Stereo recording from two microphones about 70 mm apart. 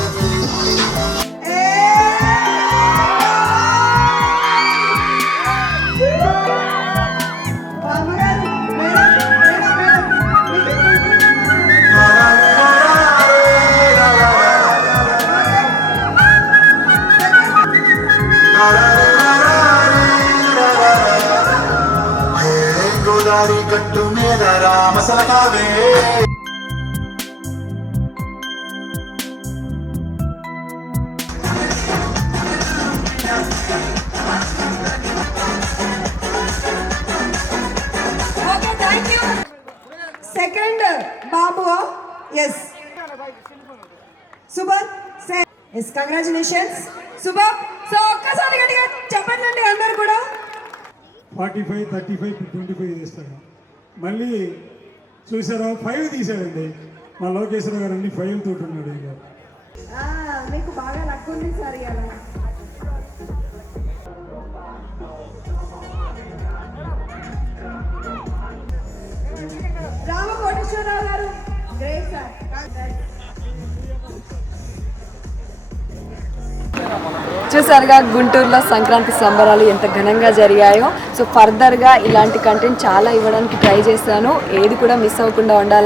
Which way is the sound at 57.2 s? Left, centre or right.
Right.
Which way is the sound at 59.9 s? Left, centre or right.
Right.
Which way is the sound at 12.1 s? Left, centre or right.
Right.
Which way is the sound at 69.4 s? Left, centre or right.
Left.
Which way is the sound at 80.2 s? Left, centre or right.
Centre.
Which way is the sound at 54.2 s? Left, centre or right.
Right.